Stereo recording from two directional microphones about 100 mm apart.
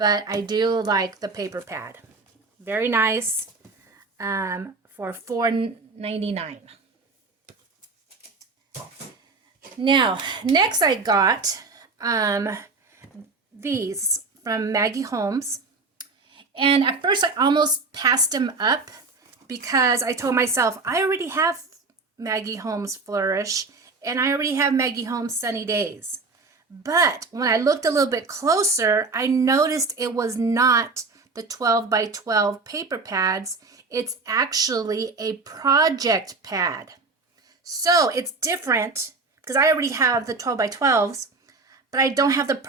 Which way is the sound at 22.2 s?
30° right (ahead or behind).